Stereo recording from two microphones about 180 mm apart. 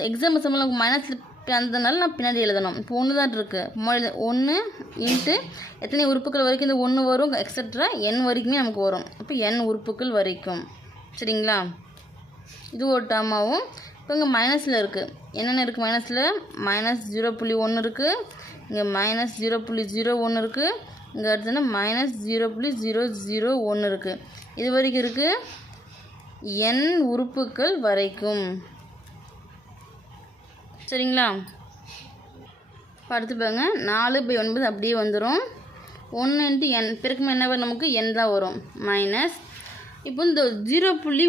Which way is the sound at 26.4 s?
15° left (ahead or behind).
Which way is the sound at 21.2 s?
20° left (ahead or behind).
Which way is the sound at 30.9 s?
10° left (ahead or behind).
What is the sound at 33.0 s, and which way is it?
A woman's voice, 15° left (ahead or behind).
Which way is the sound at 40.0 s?
25° left (ahead or behind).